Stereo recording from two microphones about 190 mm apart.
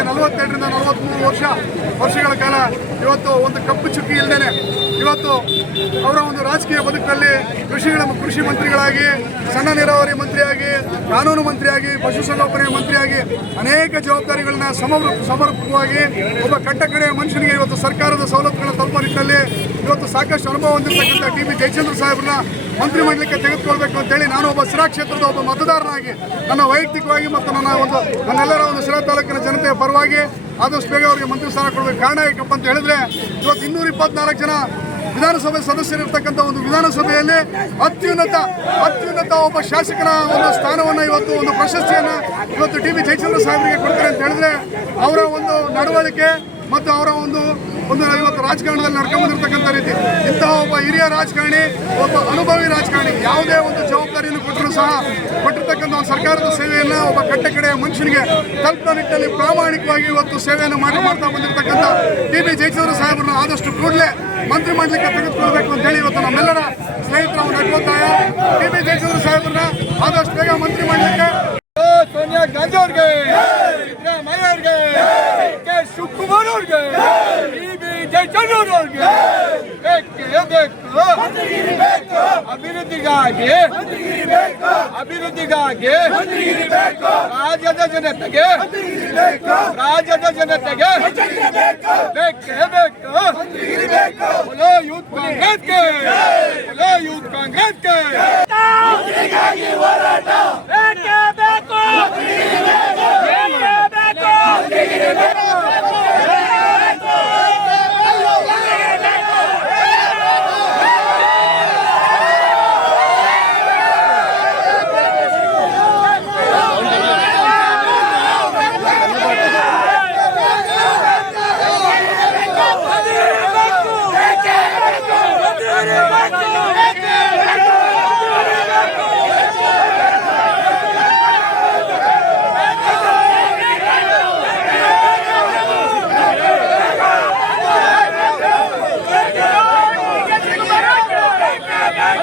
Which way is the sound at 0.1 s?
10° right (ahead or behind).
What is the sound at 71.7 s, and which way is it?
Vehicle, 5° left (ahead or behind).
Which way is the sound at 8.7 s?
5° right (ahead or behind).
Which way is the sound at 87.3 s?
Centre (ahead or behind).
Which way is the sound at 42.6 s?
5° right (ahead or behind).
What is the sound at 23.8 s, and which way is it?
Speech, 5° right (ahead or behind).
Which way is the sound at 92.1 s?
5° left (ahead or behind).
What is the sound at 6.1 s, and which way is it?
Speech, 10° right (ahead or behind).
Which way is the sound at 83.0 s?
Centre (ahead or behind).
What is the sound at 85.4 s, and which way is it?
Speech, centre (ahead or behind).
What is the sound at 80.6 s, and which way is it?
Speech, centre (ahead or behind).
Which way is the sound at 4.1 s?
10° right (ahead or behind).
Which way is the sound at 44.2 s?
5° right (ahead or behind).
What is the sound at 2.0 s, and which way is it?
Speech, 10° right (ahead or behind).